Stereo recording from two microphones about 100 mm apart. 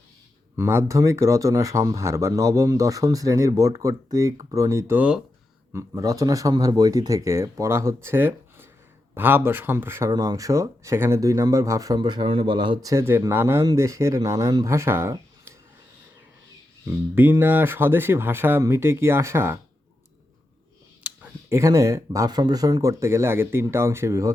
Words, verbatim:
মাধ্যমিক রচনা সম্ভার বা নবম দশম শ্রেণীর বোর্ড কর্তৃক প্রণীত রচনা সম্ভার বইটি থেকে পড়া হচ্ছে ভাব সম্প্রসারণ অংশ। সেখানে দুই নম্বর ভাব সম্প্রসারণে বলা হচ্ছে যে নানান দেশের নানান ভাষা, বিনা স্বদেশী ভাষা মিটে কি আশা। এখানে ভাব সম্প্রসারণ করতে গেলে আগে তিনটা অংশে বিভক্ত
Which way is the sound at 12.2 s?
60° right (ahead or behind).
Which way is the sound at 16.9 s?
20° right (ahead or behind).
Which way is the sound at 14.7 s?
25° right (ahead or behind).